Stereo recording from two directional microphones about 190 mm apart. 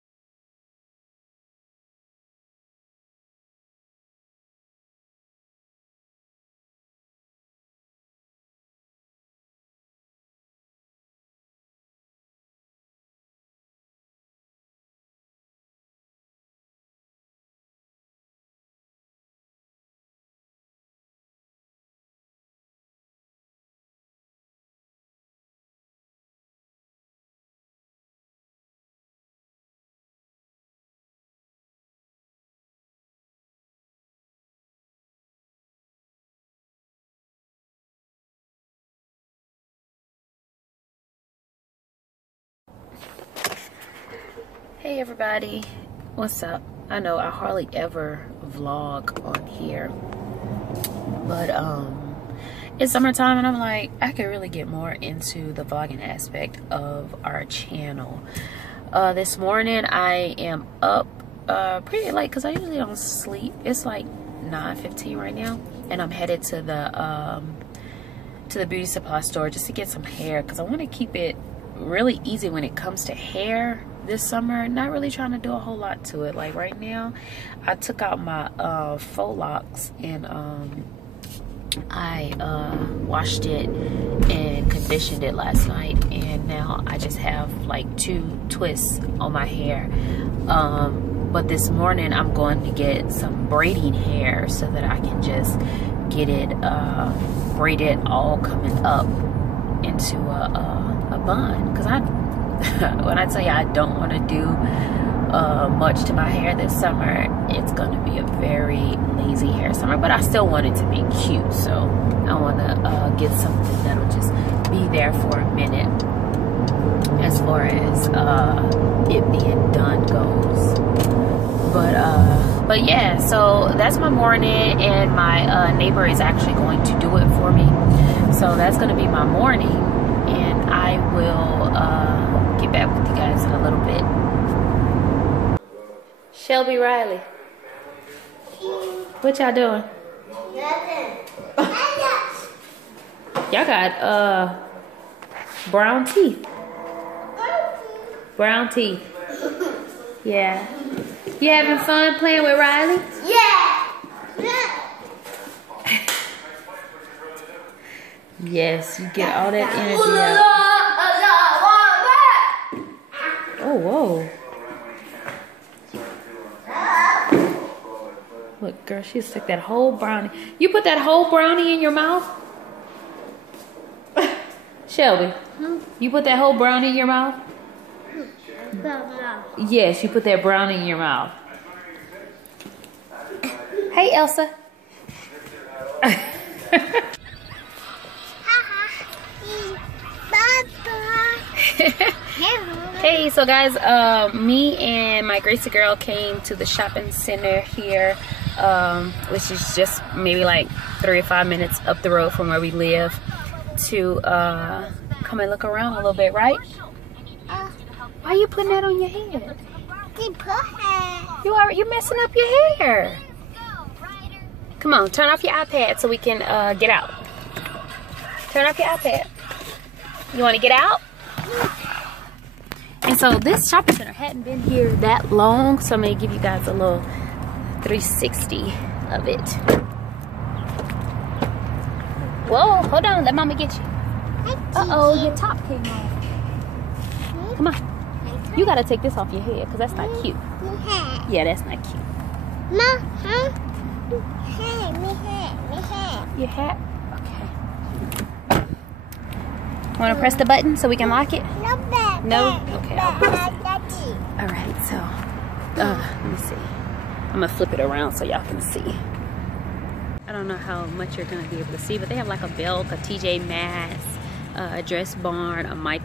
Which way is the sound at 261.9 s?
5° left (ahead or behind).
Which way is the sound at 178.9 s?
10° right (ahead or behind).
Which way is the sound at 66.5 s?
Centre (ahead or behind).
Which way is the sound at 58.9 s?
10° right (ahead or behind).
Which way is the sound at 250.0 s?
5° right (ahead or behind).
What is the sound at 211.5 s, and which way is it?
Speech, 15° right (ahead or behind).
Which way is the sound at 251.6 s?
10° right (ahead or behind).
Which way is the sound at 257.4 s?
5° left (ahead or behind).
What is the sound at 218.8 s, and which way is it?
Speech, centre (ahead or behind).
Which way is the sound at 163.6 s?
Centre (ahead or behind).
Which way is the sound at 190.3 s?
10° left (ahead or behind).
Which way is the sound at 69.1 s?
Centre (ahead or behind).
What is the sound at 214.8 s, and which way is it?
Speech, 20° right (ahead or behind).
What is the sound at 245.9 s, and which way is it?
Speech, centre (ahead or behind).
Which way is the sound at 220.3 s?
5° right (ahead or behind).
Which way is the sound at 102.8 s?
Centre (ahead or behind).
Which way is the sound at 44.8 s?
5° right (ahead or behind).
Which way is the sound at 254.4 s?
10° left (ahead or behind).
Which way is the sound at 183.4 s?
15° right (ahead or behind).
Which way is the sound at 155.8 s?
10° left (ahead or behind).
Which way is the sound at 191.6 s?
15° right (ahead or behind).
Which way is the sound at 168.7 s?
5° right (ahead or behind).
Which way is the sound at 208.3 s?
15° right (ahead or behind).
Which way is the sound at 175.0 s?
20° right (ahead or behind).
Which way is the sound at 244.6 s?
15° right (ahead or behind).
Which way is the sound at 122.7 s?
Centre (ahead or behind).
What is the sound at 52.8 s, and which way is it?
Speech, centre (ahead or behind).